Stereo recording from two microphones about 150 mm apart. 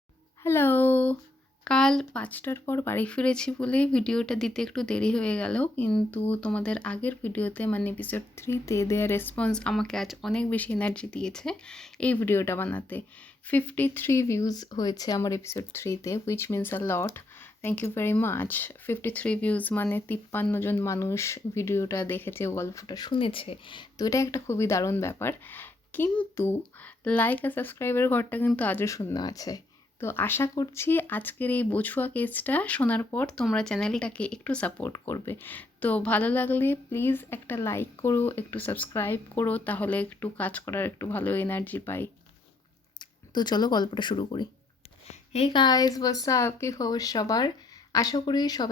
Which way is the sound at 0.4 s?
15° left (ahead or behind).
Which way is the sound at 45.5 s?
30° left (ahead or behind).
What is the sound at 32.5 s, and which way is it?
A woman's voice, 10° left (ahead or behind).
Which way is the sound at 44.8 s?
50° left (ahead or behind).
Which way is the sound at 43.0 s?
30° left (ahead or behind).